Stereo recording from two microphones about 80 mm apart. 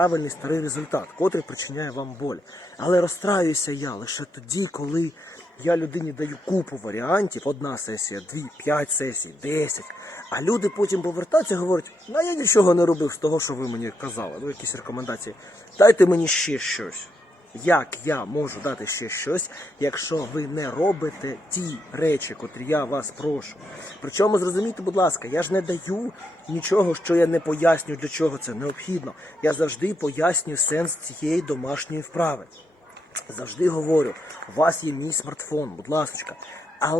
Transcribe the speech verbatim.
правильний старий результат, котрий причиняє вам боль. Але розстраюся я лише тоді, коли я людині даю купу варіантів, одна сесія, дві, п'ять сесій, десять, а люди потім повертаються і говорять, ну я нічого не робив з того, що ви мені казали, ну якісь рекомендації, дайте мені ще щось. Як я можу дати ще щось, якщо ви не робите ті речі, котрі я вас прошу? Причому, зрозумійте, будь ласка, я ж не даю нічого, що я не поясню, для чого це необхідно. Я завжди пояснюю сенс цієї домашньої вправи. Завжди говорю, у вас є мій смартфон, будь ласочка. Але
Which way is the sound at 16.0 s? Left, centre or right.
Left.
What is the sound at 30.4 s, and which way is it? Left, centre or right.
Speech, left.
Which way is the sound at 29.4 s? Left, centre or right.
Left.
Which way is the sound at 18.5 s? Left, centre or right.
Left.